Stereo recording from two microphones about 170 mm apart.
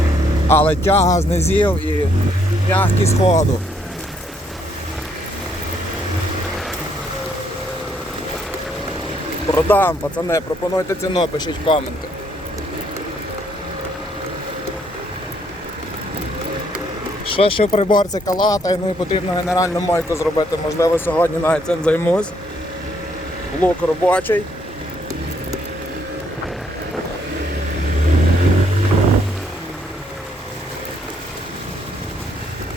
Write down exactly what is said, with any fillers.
Але тяга знизів і м'якість ходу. Продам, пацани, пропонуйте ціну, пишіть коменти. Що ще в приборці калатає, ну і потрібно генеральну мойку зробити, можливо сьогодні навіть цим займусь. Лук робочий.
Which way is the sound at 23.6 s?
10° left (ahead or behind).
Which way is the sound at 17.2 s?
30° left (ahead or behind).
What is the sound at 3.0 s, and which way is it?
Speech, 40° left (ahead or behind).